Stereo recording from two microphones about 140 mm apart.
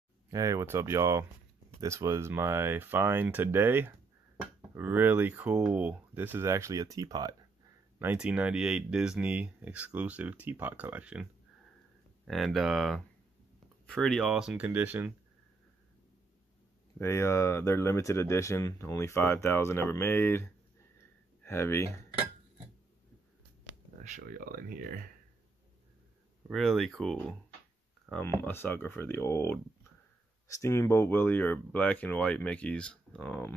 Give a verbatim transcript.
Hey, what's up, y'all? This was my find today. Really cool. This is actually a teapot. nineteen ninety-eight Disney exclusive teapot collection. And uh pretty awesome condition. They uh they're limited edition, only five thousand ever made. Heavy. I'll show y'all in here. Really cool. I'm a sucker for the old Steamboat Willie or black and white Mickeys. Um,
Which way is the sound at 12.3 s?
Centre (ahead or behind).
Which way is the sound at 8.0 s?
10° right (ahead or behind).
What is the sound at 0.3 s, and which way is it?
Speech, 25° right (ahead or behind).